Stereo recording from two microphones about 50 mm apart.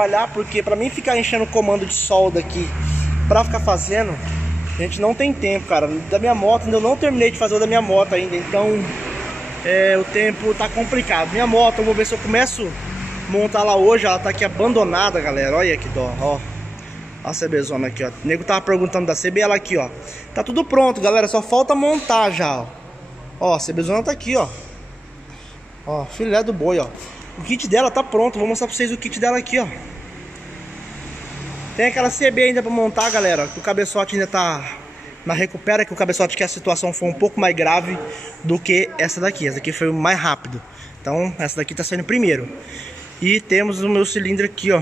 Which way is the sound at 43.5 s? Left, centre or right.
Centre.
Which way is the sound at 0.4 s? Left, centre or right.
Centre.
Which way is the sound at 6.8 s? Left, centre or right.
Centre.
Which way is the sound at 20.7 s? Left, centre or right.
Centre.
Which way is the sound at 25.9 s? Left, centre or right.
Centre.